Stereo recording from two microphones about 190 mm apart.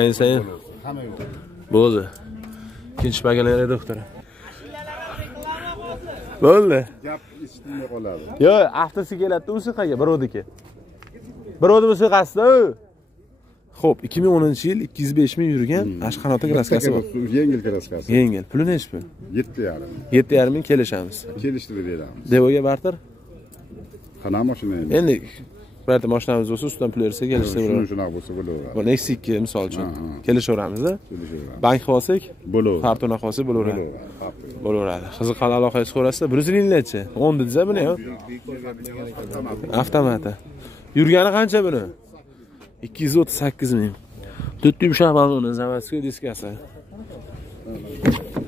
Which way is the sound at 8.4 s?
25° left (ahead or behind).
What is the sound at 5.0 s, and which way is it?
Chatter, 5° right (ahead or behind).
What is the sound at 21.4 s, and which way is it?
Speech, 60° left (ahead or behind).